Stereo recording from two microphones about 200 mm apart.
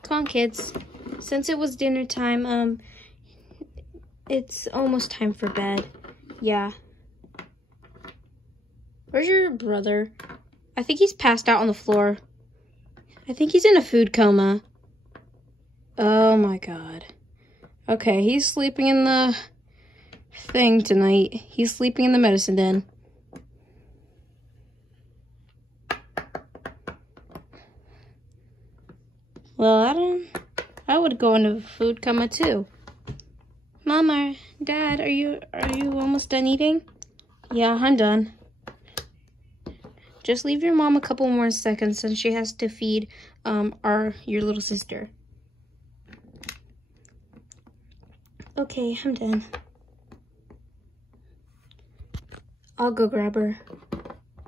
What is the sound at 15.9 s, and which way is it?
A woman's voice, 10° right (ahead or behind).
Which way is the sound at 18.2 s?
5° right (ahead or behind).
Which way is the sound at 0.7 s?
25° left (ahead or behind).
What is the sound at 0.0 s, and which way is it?
A woman's voice, centre (ahead or behind).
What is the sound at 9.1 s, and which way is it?
Speech, 20° left (ahead or behind).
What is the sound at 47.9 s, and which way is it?
Chewing, 10° right (ahead or behind).